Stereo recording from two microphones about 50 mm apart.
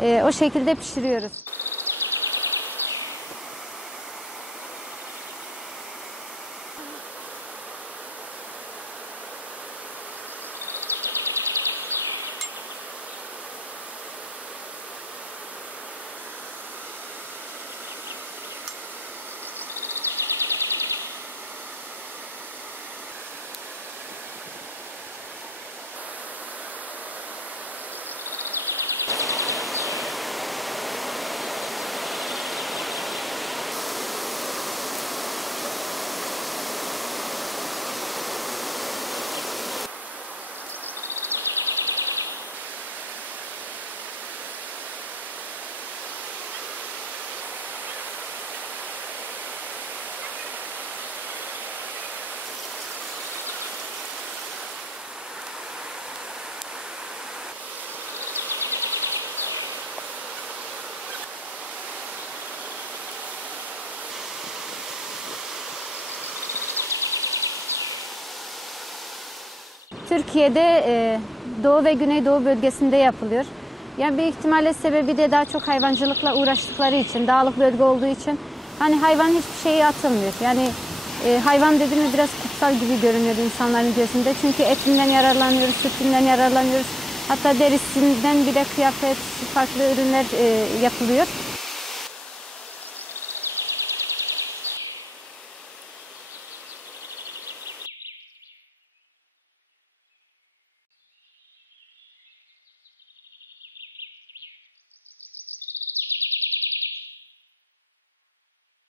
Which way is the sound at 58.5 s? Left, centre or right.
Right.